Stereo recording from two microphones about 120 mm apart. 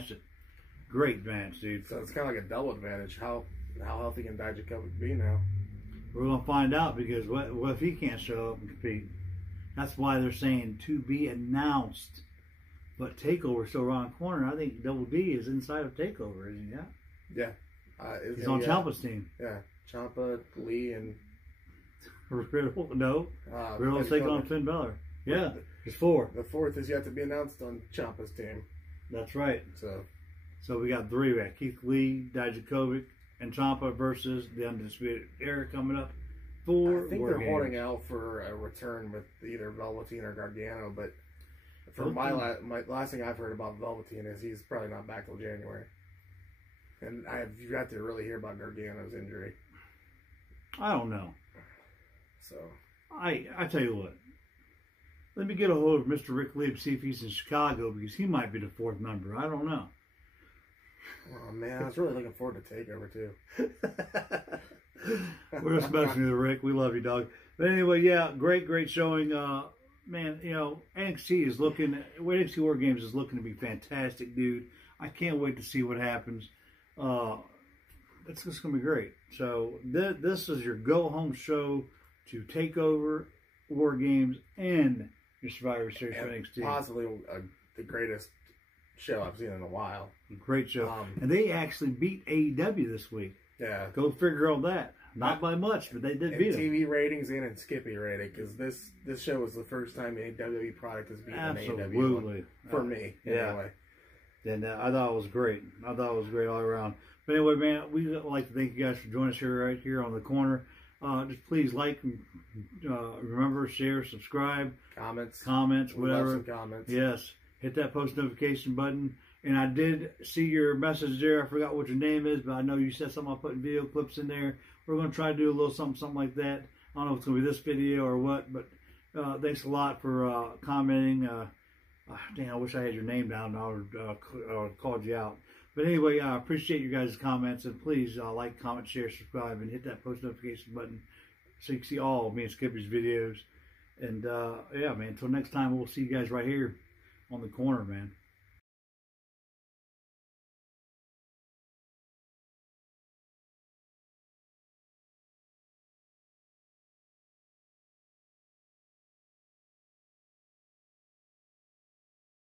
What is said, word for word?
Great advantage, dude. So it's kind of like a double advantage. How how healthy can Dijakovic be now? We're gonna find out, because what what if he can't show up and compete? That's why they're saying to be announced. But TakeOver's still around the corner. I think Double D is inside of TakeOver, isn't he? Yeah. Yeah. Uh, He's on yeah. Ciampa's team. Yeah. Ciampa, Lee, and Riddle. No. Uh, Riddle's taking on Finn Balor. Yeah. There's four. The fourth is yet to be announced on Ciampa's team. That's right. So. So we got three. We got Keith Lee, Dijakovic, and Ciampa versus the Undisputed Era coming up. Four. I think they're games. holding out for a return with either Velveteen or Gargano, but from my last, my last thing I've heard about Velveteen is he's probably not back till January, and I have yet to really hear about Gargano's injury. I don't know. So I I tell you what. Let me get a hold of Mister Rick Lee to see if he's in Chicago, because he might be the fourth member. I don't know. Oh, man, I was really looking forward to TakeOver, too. We're just messing with Rick. We love you, dog. But anyway, yeah, great, great showing. Uh, man, you know, N X T is looking, N X T War Games is looking to be fantastic, dude. I can't wait to see what happens. Uh, it's just going to be great. So th this is your go-home show to TakeOver, War Games, and your Survivor Series for N X T. Possibly uh, the greatest show I've seen in a while. Great show. Um, and they actually beat A E W this week. Yeah. Go figure out that. Not by much, but they did beat them. T V ratings and in Skippy rating, because this this show was the first time a W W E product has beaten an A E W. Absolutely. For me, yeah. Anyway. And uh, I thought it was great. I thought it was great all around. But anyway, man, we'd like to thank you guys for joining us here right here on the corner. Uh, just please like, uh, remember, share, subscribe. Comments. Comments, we whatever. Love some comments. Yes. Hit that post notification button. And I did see your message there. I forgot what your name is, but I know you said something about putting video clips in there. We're going to try to do a little something, something like that. I don't know if it's going to be this video or what, but uh, thanks a lot for uh, commenting. Uh, uh, dang, I wish I had your name down. I would uh, uh, called you out. But anyway, I uh, appreciate you guys' comments, and please uh, like, comment, share, subscribe, and hit that post notification button so you can see all of me and Skippy's videos. And uh, yeah, man, until next time, we'll see you guys right here on the corner, man.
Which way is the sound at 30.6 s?
25° right (ahead or behind).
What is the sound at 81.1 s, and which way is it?
Speech, 15° right (ahead or behind).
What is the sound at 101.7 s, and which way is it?
A man's voice, 5° left (ahead or behind).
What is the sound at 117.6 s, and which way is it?
Speech, 15° right (ahead or behind).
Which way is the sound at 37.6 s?
25° left (ahead or behind).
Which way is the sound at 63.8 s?
25° right (ahead or behind).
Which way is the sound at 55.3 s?
20° right (ahead or behind).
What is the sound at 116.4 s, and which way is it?
Speech, 20° left (ahead or behind).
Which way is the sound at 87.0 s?
10° left (ahead or behind).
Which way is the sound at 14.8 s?
15° right (ahead or behind).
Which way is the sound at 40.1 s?
10° left (ahead or behind).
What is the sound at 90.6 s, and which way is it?
Speech, 30° right (ahead or behind).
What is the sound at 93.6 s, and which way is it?
Speech, 20° left (ahead or behind).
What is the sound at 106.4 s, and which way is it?
Speech, 15° right (ahead or behind).